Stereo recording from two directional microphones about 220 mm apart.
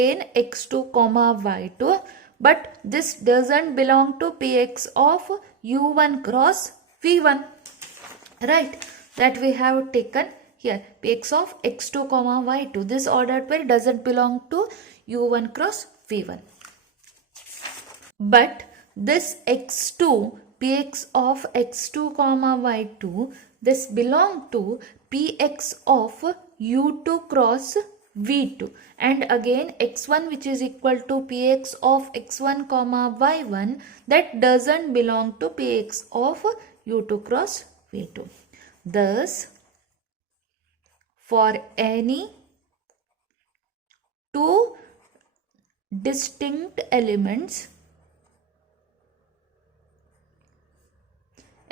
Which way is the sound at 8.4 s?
45° right (ahead or behind).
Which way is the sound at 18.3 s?
40° right (ahead or behind).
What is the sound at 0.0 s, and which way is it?
A woman's voice, 40° right (ahead or behind).